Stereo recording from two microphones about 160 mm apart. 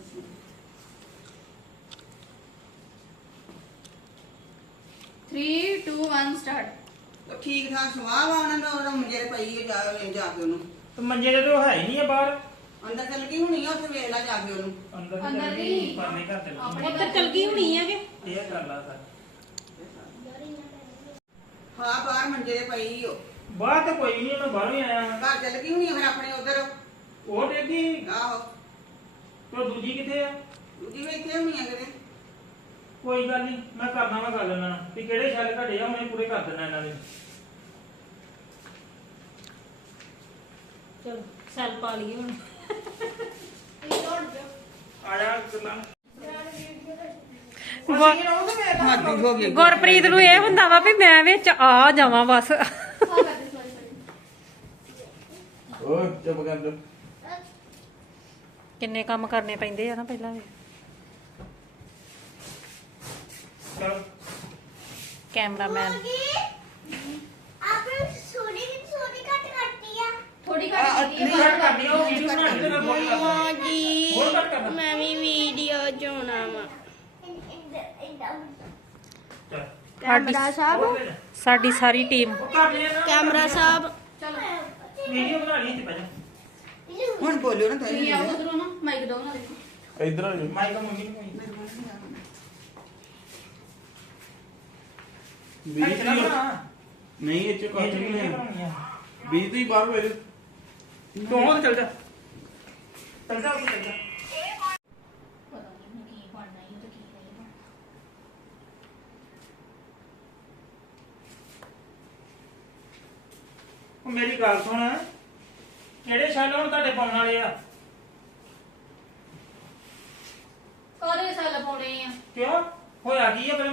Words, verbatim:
three two one start ठीक ठाक सुहा वा उन्होंने मंजे पई जाके ਉਹਨੂੰ ਤੇ ਮੰਜੇ ਤੇ ਉਹ ਹੈ ਹੀ ਨਹੀਂ ਆ ਬਾਹਰ ਅੰਦਰ ਚਲ ਗਈ ਹੋਣੀ ਆ ਉੱਥੇ ਵੇਖ ਲੈ ਜਾ ਕੇ ਉਹਨੂੰ ਅੰਦਰ ਅੰਦਰ ਨਹੀਂ ਪਰਨੇ ਘਰ ਤੇ ਉੱਧਰ ਚਲ ਗਈ ਹੋਣੀ ਆ ਕਿ ਇਹ ਕਰ ਲਾ ਸਰ ਹਾਂ ਬਾਹਰ ਮੰਜੇ ਤੇ ਪਈ ਹੋ ਬਾਹਰ ਤਾਂ ਕੋਈ ਨਹੀਂ ਮੈਂ ਬਾਹਰੋਂ ਹੀ ਆਇਆ ਘਰ ਚਲ ਗਈ ਹੋਣੀ ਫਿਰ ਆਪਣੇ ਉਧਰ ਉਹ ਡੇਗੀ ਆਹੋ ਤੇ ਦੂਜੀ ਕਿੱਥੇ ਆ ਦੂਜੀ ਵੀ ਇੱਥੇ ਹੋਣੀ ਆ ਕਿਤੇ ਕੋਈ ਗੱਲ ਨਹੀਂ ਮੈਂ ਕਰਨਾ ਵਾ ਗੱਲ ਇਹਨਾਂ ਨਾਲ ਵੀ ਕਿਹੜੇ ਛੱਲ ਘੜੇ ਆ ਹੁਣੇ ਪੂਰੇ ਕਰ ਦੇਣਾ ਇਹਨਾਂ ਦੇ ਚਲੋ ਸੈਲ ਪਾ ਲਈਏ ਹੁਣ ਇਹ ਲੋੜ ਜੋ ਆਇਆ ਗੱਲਾਂ ਗੁਰਪ੍ਰੀਤ ਨੂੰ ਇਹ ਹੁੰਦਾ ਵਾ ਵੀ ਮੈਂ ਵਿੱਚ ਆ ਜਾਵਾਂ ਬਸ ਓਏ ਚੁੱਪ ਕਰ ਲੋ ਕਿੰਨੇ ਕੰਮ ਕਰਨੇ ਪੈਂਦੇ ਆ ਨਾ ਪਹਿਲਾਂ ਵੀ कैमरामैन आपने सोनी की सोनी कट करती है थोड़ी कट करती है कट करनी है वीडियो बना के मैं बोल रहा हूं जी और कट करना मैं भी वीडियो जोना वा कैमरा साहब साडी सारी टीम कैमरा साहब चलो वीडियो बना ली थी पहले हुन बोलो ना तुम आओ उधर ना माइक दो ना देखो इधर माइक मम्मी ने नहीं ये चुका नहीं है बीज ही बाहर मेरे तो और चल जा चल जा चल जा पता नहीं की पढ़ना है तो की करेगा ओ मेरी गल सुन केड़े साल हुन ਤੁਹਾਡੇ ਪਾਉਣ ਵਾਲੇ ਆ ਸਾਰੇ ਸਾਲ ਪਾਉਣੇ ਆ ਕਿਉਂ ਹੋਇਆ ਕੀ ਆ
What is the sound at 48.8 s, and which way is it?
Speech, 90° left.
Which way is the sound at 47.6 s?
5° left (ahead or behind).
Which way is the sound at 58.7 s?
Centre (ahead or behind).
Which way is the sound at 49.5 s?
5° left (ahead or behind).